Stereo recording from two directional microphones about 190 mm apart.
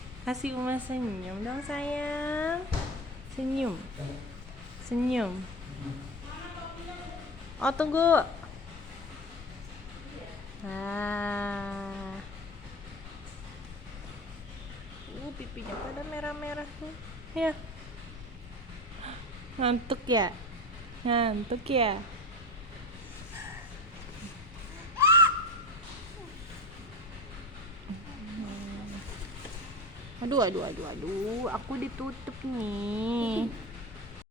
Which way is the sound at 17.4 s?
Centre (ahead or behind).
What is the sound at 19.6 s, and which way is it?
Speech, 25° right (ahead or behind).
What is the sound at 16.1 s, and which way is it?
Speech, 10° left (ahead or behind).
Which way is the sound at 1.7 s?
5° left (ahead or behind).